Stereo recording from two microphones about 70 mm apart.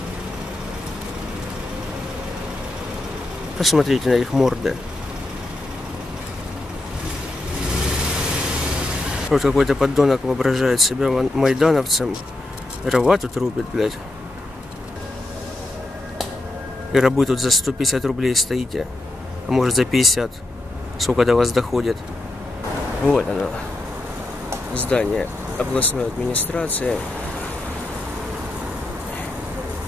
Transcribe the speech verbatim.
Посмотрите на их морды. Вот какой-то подонок воображает себя майдановцем. Дрова тут рубит, блядь. И рабы тут за сто пятьдесят рублей стоите. А может за пятьдесят. Сколько до вас доходит. Вот оно. Здание областной администрации.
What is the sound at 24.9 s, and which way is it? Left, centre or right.
Speech, centre.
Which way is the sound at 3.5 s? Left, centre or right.
Centre.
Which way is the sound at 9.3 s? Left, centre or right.
Centre.